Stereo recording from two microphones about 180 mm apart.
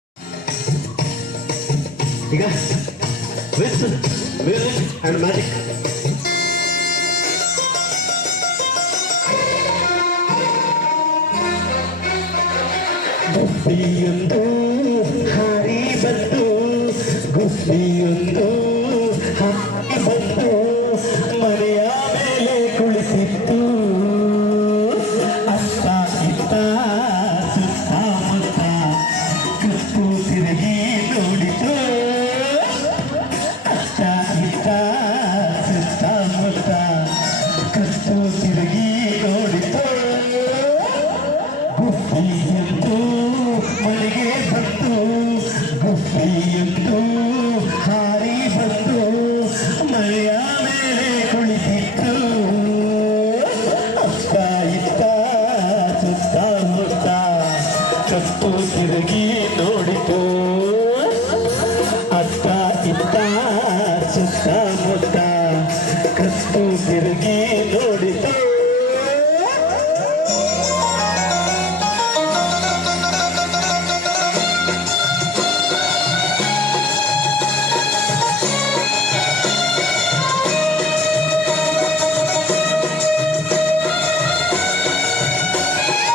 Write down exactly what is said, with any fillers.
ಈಗ with music and magic. ಗುಬ್ಬಿಯೊಂದು ಹಾರಿ ಬಂದು ಗುಬ್ಬಿಯೊಂದು ಹಾರಿ ಬಂದು ಮನೆಯ ಮೇಲೆ ಕುಳಿತಿತ್ತು. ಅತ್ತ ಇತ್ತ ಸುತ್ತಮುತ್ತ ಕತ್ತು ತಿರುಗಿ ನೋಡಿತು. ಅತ್ತ ಇತ್ತ ಸುತ್ತಮುತ್ತ ಕತ್ತು ತಿರುಗಿ ನೋಡಿತು. ಗುಬ್ಬಿಯೊಂದು ಮನೆಗೆ ಬಂತು. ಗುಬ್ಬಿಯೊಂದು ಹಾರಿ ಬಂದು ಮನೆಯ ಮೇಲೆ ಕುಳಿತಿತ್ತು. ಅತ್ತ ಇತ್ತ ಸುತ್ತಮುತ್ತ ಕತ್ತು ತಿರುಗಿ ನೋಡಿತು. ಅತ್ತ ಇತ್ತ ಸುತ್ತಮುತ್ತ ಕತ್ತು ತಿರುಗಿ ನೋಡಿತು.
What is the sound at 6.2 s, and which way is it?
Bagpipes, 60° left (ahead or behind).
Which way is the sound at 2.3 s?
55° left (ahead or behind).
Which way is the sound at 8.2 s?
45° left (ahead or behind).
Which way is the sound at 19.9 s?
45° left (ahead or behind).